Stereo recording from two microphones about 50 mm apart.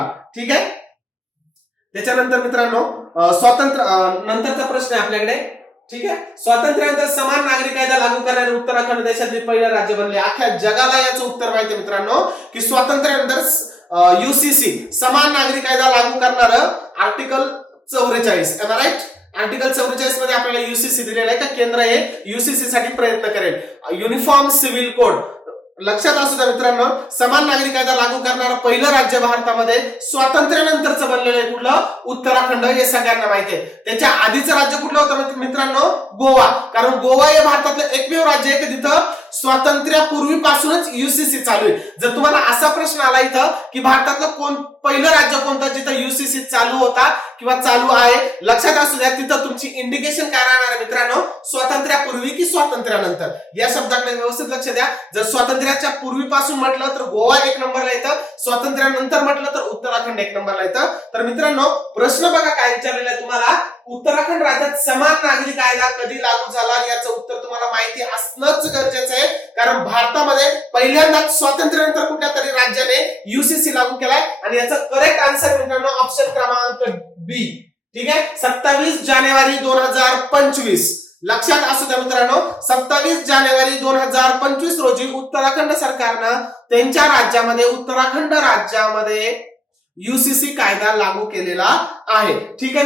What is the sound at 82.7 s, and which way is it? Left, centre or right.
Music, centre.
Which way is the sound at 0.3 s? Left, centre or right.
Centre.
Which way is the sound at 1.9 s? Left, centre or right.
Centre.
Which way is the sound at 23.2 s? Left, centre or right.
Centre.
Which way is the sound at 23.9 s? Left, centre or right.
Centre.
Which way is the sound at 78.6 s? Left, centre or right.
Centre.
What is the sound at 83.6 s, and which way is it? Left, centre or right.
Speech, centre.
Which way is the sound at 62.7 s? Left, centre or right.
Right.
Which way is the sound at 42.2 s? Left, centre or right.
Centre.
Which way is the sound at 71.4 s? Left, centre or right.
Centre.